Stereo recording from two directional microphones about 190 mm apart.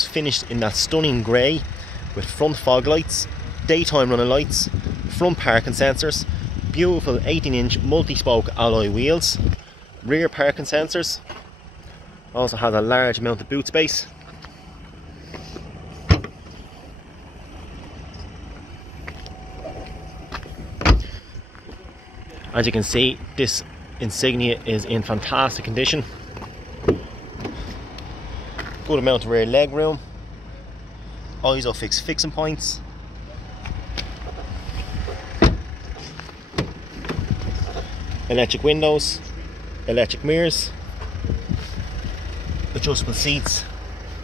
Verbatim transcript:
Finished in that stunning grey with front fog lights, daytime running lights, front parking sensors, beautiful eighteen inch multi-spoke alloy wheels, rear parking sensors. Also has a large amount of boot space. As you can see, this Insignia is in fantastic condition. Good amount of rear leg room, ISOFIX fixing points, electric windows, electric mirrors, adjustable seats,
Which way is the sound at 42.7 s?
5° right (ahead or behind).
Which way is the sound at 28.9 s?
Centre (ahead or behind).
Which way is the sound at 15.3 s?
5° left (ahead or behind).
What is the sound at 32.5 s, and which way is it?
Speech, 5° left (ahead or behind).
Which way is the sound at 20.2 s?
Centre (ahead or behind).